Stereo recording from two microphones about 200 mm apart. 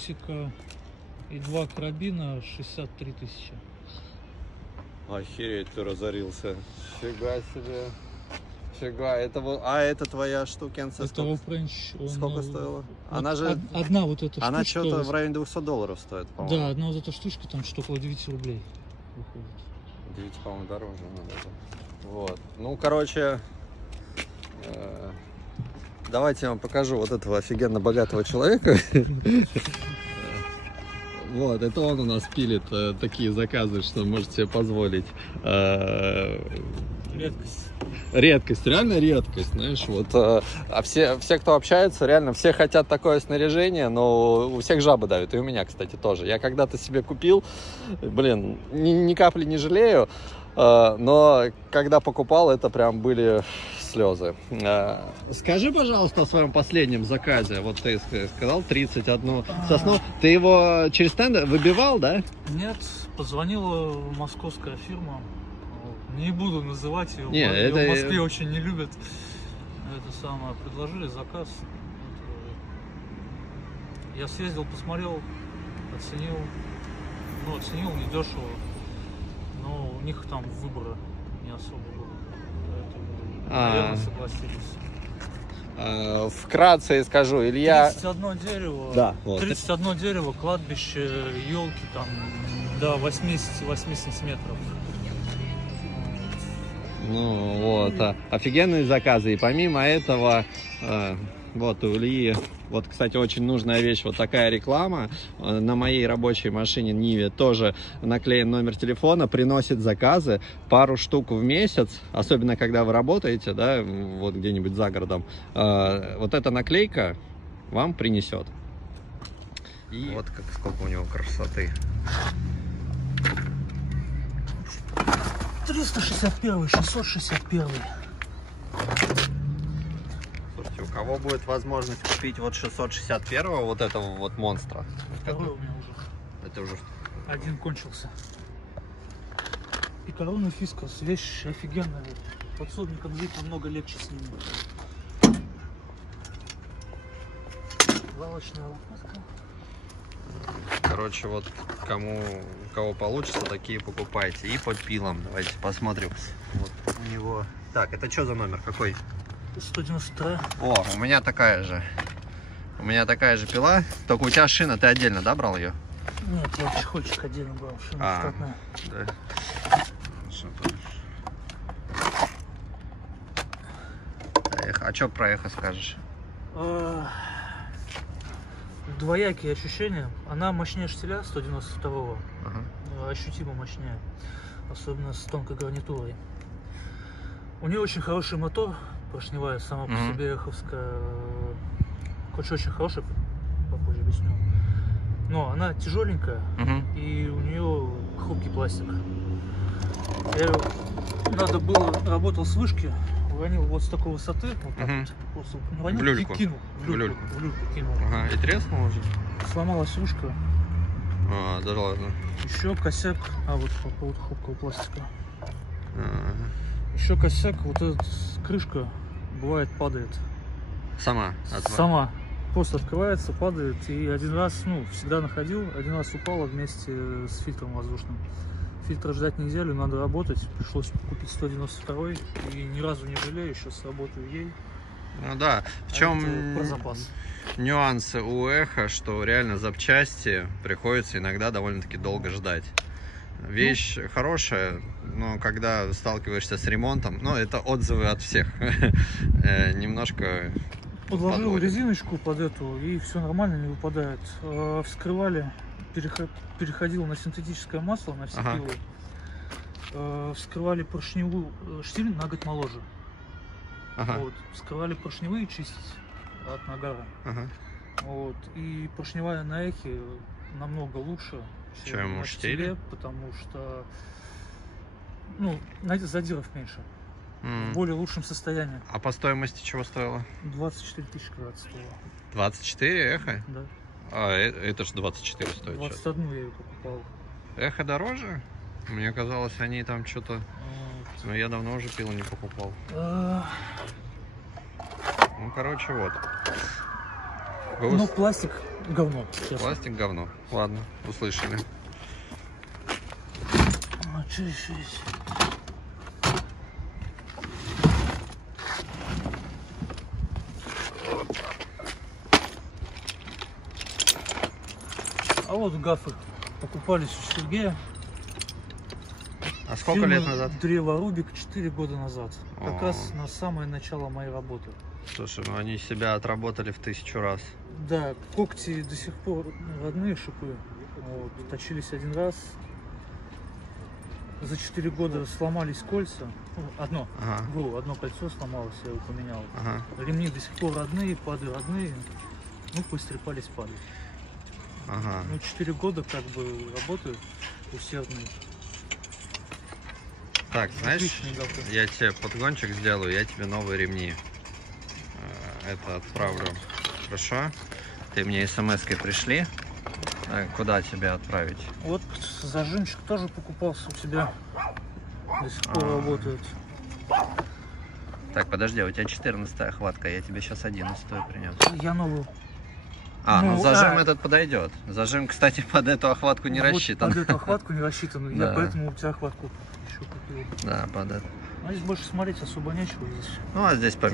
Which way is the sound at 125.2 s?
Centre (ahead or behind).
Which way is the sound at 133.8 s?
25° right (ahead or behind).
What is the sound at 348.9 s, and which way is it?
Vehicle, 25° left (ahead or behind).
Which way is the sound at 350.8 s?
5° right (ahead or behind).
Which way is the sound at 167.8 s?
Centre (ahead or behind).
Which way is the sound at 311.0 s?
Centre (ahead or behind).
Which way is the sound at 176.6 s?
20° left (ahead or behind).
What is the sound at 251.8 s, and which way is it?
Speech, 15° left (ahead or behind).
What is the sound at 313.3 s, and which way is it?
Keys jangling, centre (ahead or behind).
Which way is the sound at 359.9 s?
Centre (ahead or behind).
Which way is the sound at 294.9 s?
5° right (ahead or behind).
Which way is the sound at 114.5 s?
20° left (ahead or behind).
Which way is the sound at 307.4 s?
Centre (ahead or behind).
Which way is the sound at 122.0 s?
15° left (ahead or behind).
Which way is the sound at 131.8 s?
5° right (ahead or behind).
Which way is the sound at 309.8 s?
Centre (ahead or behind).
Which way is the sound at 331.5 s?
10° right (ahead or behind).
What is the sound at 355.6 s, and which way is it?
Speech, centre (ahead or behind).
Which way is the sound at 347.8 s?
5° right (ahead or behind).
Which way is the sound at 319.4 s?
5° right (ahead or behind).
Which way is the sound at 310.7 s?
15° left (ahead or behind).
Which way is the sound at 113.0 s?
5° right (ahead or behind).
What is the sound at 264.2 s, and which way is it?
Speech, centre (ahead or behind).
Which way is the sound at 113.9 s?
20° left (ahead or behind).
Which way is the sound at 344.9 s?
15° right (ahead or behind).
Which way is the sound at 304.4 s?
Centre (ahead or behind).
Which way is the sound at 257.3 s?
30° left (ahead or behind).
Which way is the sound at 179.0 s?
Centre (ahead or behind).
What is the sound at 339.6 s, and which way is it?
Speech, 10° right (ahead or behind).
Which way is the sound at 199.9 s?
Centre (ahead or behind).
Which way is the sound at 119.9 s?
60° left (ahead or behind).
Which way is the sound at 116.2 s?
5° right (ahead or behind).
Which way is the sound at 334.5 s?
10° right (ahead or behind).